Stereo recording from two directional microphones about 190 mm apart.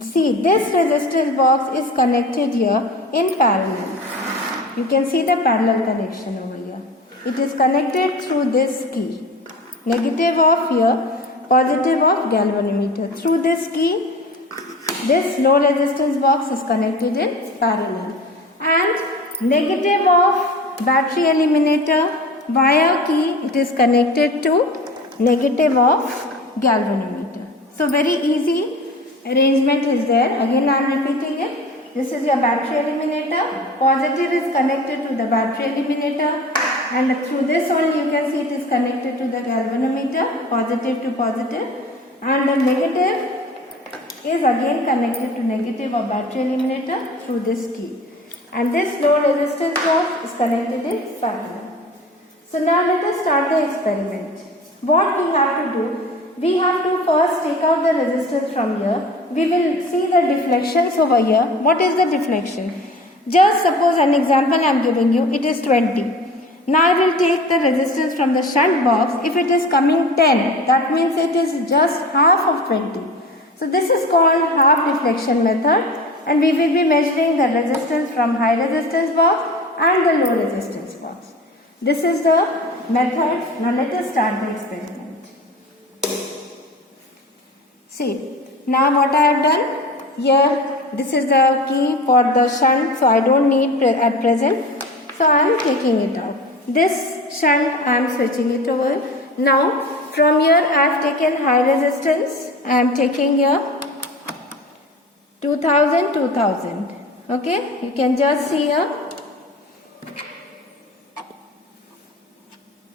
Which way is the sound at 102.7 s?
45° left (ahead or behind).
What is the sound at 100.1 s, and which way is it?
A woman's voice, 60° left (ahead or behind).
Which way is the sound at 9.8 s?
45° left (ahead or behind).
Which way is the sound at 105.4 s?
35° left (ahead or behind).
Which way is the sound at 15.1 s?
50° left (ahead or behind).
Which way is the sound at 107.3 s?
35° left (ahead or behind).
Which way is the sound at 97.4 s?
45° left (ahead or behind).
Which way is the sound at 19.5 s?
40° left (ahead or behind).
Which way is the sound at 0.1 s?
50° left (ahead or behind).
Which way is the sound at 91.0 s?
60° left (ahead or behind).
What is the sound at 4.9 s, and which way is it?
A woman's voice, 50° left (ahead or behind).